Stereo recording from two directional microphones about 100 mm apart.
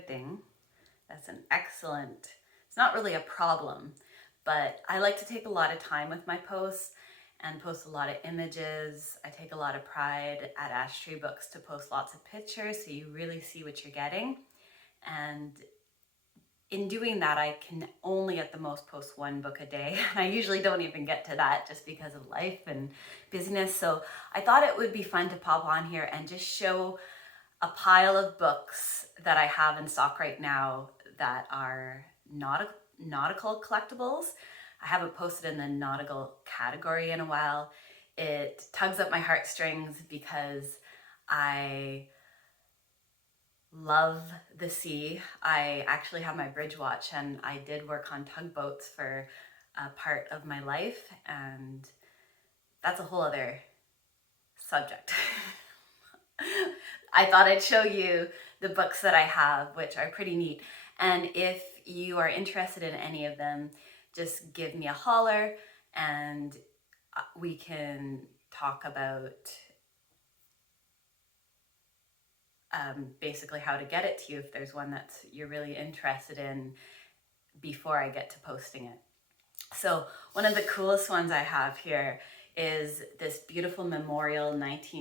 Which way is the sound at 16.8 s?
20° right (ahead or behind).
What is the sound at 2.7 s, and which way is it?
Speech, 20° right (ahead or behind).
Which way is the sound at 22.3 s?
15° right (ahead or behind).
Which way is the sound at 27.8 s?
25° right (ahead or behind).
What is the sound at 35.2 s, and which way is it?
A woman's voice, 20° right (ahead or behind).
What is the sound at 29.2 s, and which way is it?
A woman's voice, 20° right (ahead or behind).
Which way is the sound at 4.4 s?
20° right (ahead or behind).